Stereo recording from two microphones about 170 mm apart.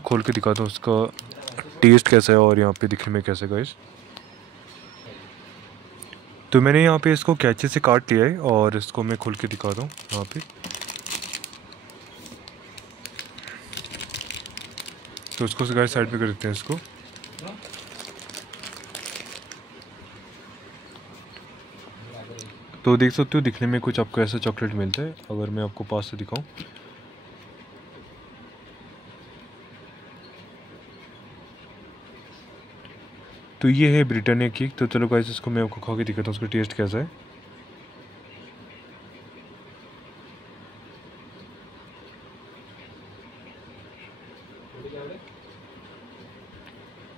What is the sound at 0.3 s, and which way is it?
Speech, 5° right (ahead or behind).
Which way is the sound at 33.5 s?
5° left (ahead or behind).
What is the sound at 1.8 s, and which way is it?
Speech, 50° right (ahead or behind).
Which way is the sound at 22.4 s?
Centre (ahead or behind).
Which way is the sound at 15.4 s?
5° right (ahead or behind).